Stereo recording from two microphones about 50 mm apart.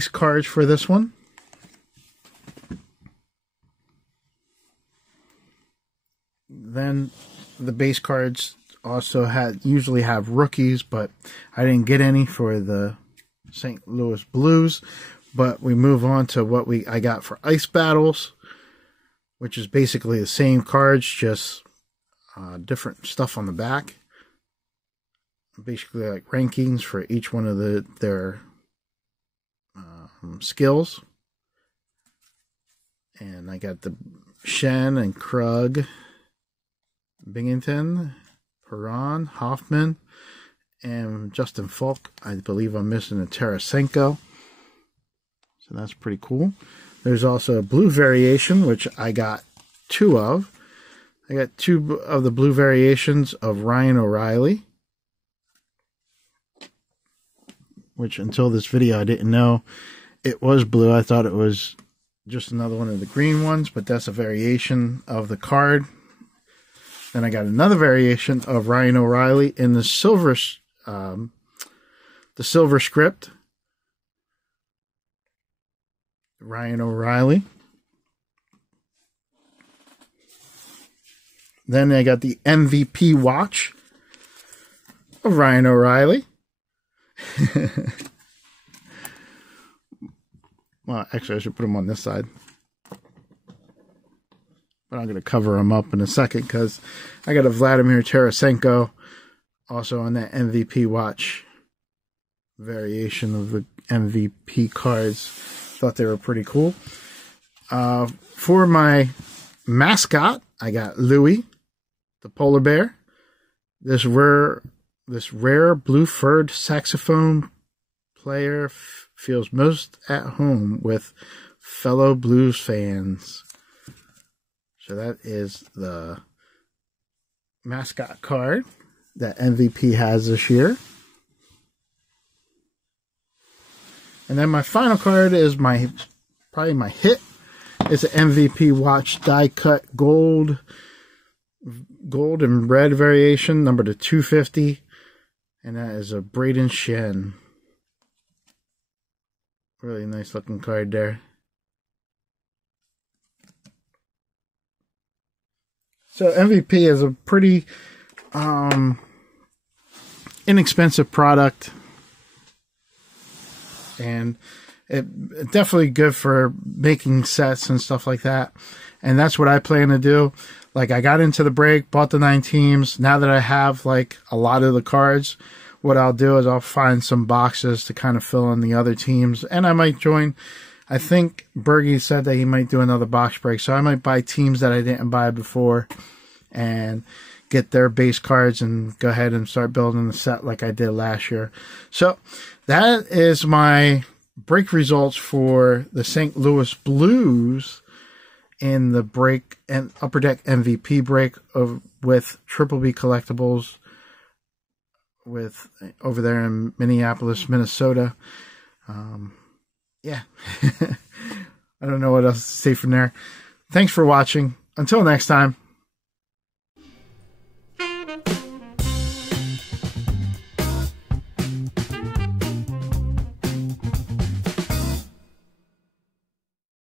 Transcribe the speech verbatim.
cards for this one. Then the base cards also had usually have rookies, but I didn't get any for the Saint Louis Blues. But we move on to what we I got for Ice Battles, which is basically the same cards, just uh, different stuff on the back. Basically like rankings for each one of the their um, skills. And I got the Shen and Krug, Binghamton, Perron, Hoffman, and Justin Falk. I believe I'm missing a Tarasenko. So that's pretty cool. There's also a blue variation, which I got two of. I got two of the blue variations of Ryan O'Reilly, which until this video I didn't know it was blue. I thought it was just another one of the green ones, but that's a variation of the card. Then I got another variation of Ryan O'Reilly in the silver, um, the silver script. Ryan O'Reilly. Then I got the M V P watch of Ryan O'Reilly. Well, actually, I should put him on this side. But I'm going to cover him up in a second because I got a Vladimir Tarasenko also on that M V P watch variation of the M V P cards. Thought they were pretty cool. Uh, for my mascot, I got Louis, the polar bear. This rare, this rare blue-furred saxophone player f feels most at home with fellow blues fans. So that is the mascot card that M V P has this year. And then my final card is my, probably my hit. It's an M V P watch die cut gold, gold and red variation, number to two fifty. And that is a Braden Shen. Really nice looking card there. So M V P is a pretty um, inexpensive product. And it, it definitely good for making sets and stuff like that. And that's what I plan to do. Like, I got into the break, bought the nine teams. Now that I have, like, a lot of the cards, what I'll do is I'll find some boxes to kind of fill in the other teams. And I might join. I think Bergie said that he might do another box break. So I might buy teams that I didn't buy before and get their base cards and go ahead and start building the set like I did last year. So that is my break results for the Saint Louis Blues in the break and Upper Deck M V P break of with Triple B Collectibles with over there in Minneapolis, Minnesota. Um, yeah, I don't know what else to say from there. Thanks for watching. Until next time.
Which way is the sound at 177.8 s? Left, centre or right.
Left.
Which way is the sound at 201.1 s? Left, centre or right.
Left.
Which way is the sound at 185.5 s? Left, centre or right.
Left.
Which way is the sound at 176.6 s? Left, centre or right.
Centre.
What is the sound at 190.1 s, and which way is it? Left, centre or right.
Speech, left.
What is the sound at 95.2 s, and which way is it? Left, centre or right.
Speech, right.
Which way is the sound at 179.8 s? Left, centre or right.
Centre.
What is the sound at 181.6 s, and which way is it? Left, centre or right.
Speech, centre.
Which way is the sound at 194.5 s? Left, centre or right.
Centre.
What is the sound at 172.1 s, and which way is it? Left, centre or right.
Speech, centre.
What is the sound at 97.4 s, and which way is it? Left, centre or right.
Speech, centre.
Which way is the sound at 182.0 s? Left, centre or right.
Left.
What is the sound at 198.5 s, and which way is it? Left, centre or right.
Speech, left.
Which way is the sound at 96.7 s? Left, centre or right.
Centre.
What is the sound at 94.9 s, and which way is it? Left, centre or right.
Speech, centre.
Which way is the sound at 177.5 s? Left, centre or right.
Centre.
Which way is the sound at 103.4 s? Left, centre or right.
Right.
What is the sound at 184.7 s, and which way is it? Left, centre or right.
Speech, left.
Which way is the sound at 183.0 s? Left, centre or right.
Left.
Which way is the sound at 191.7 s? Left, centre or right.
Centre.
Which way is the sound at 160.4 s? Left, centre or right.
Centre.